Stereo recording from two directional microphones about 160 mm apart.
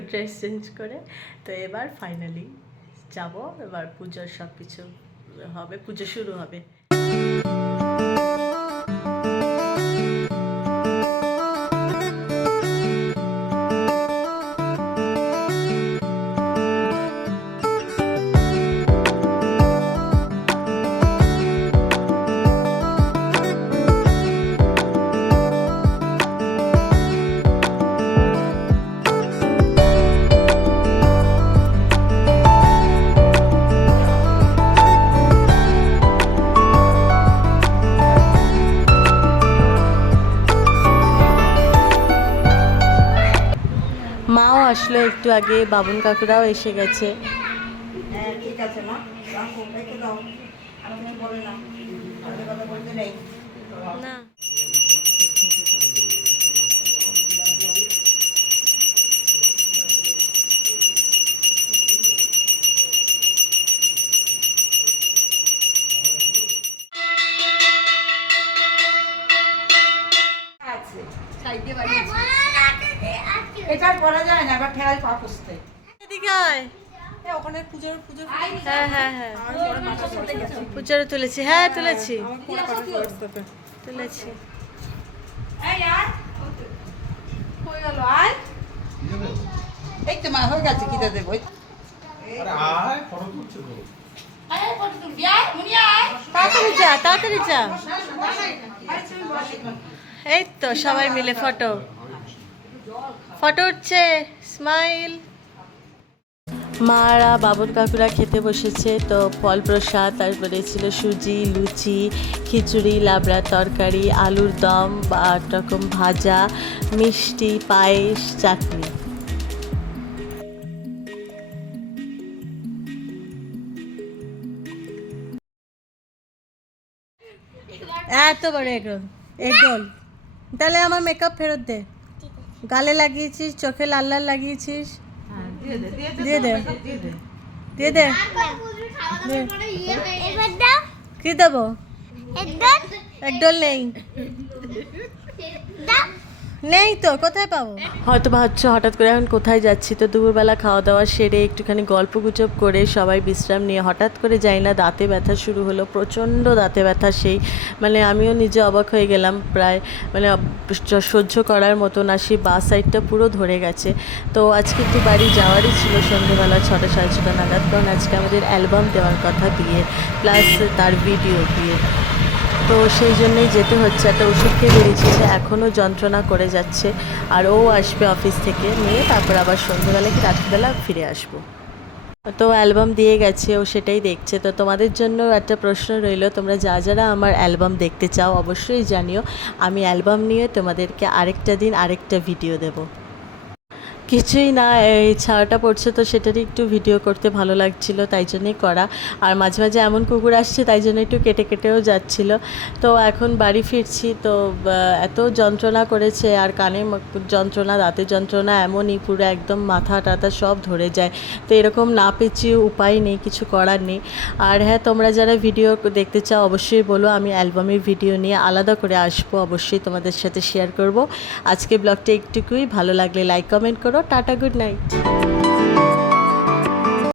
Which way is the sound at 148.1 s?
50° left (ahead or behind).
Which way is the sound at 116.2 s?
50° left (ahead or behind).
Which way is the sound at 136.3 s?
20° right (ahead or behind).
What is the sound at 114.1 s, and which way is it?
Music, 40° left (ahead or behind).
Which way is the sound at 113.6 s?
45° left (ahead or behind).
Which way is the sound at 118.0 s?
35° left (ahead or behind).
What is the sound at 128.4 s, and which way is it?
A woman's voice, centre (ahead or behind).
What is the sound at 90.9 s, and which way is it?
Speech, 10° right (ahead or behind).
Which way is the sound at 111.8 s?
45° left (ahead or behind).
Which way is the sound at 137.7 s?
15° right (ahead or behind).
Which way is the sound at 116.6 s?
35° left (ahead or behind).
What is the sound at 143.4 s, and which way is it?
A woman's voice, 25° right (ahead or behind).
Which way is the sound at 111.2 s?
45° left (ahead or behind).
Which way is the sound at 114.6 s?
40° left (ahead or behind).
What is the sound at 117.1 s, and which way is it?
Speech, 45° left (ahead or behind).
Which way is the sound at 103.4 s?
5° right (ahead or behind).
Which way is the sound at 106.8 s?
50° left (ahead or behind).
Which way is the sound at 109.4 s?
40° left (ahead or behind).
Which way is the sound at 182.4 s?
50° left (ahead or behind).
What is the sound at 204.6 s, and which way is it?
Speech, 40° left (ahead or behind).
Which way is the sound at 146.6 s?
20° right (ahead or behind).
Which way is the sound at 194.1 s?
50° left (ahead or behind).